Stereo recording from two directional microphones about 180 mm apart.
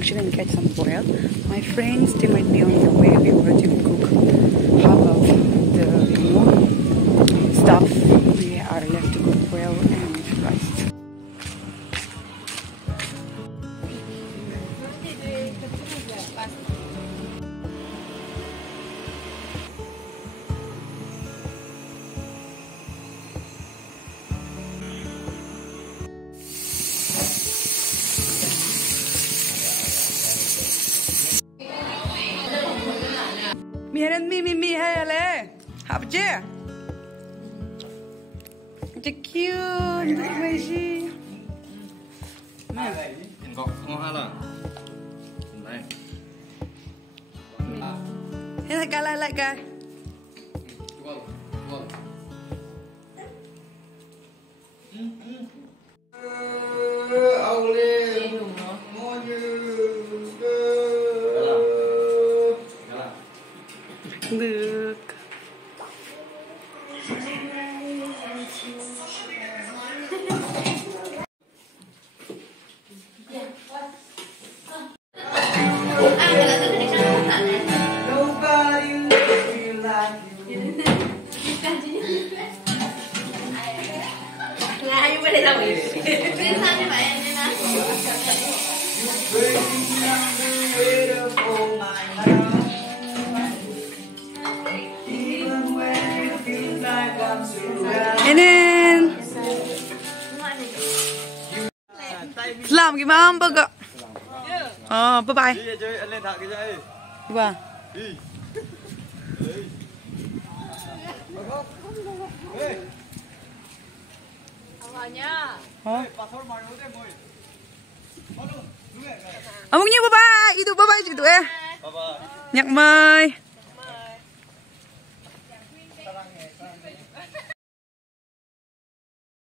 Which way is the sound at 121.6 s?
Centre (ahead or behind).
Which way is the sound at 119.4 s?
10° left (ahead or behind).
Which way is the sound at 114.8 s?
20° left (ahead or behind).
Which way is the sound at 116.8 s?
35° left (ahead or behind).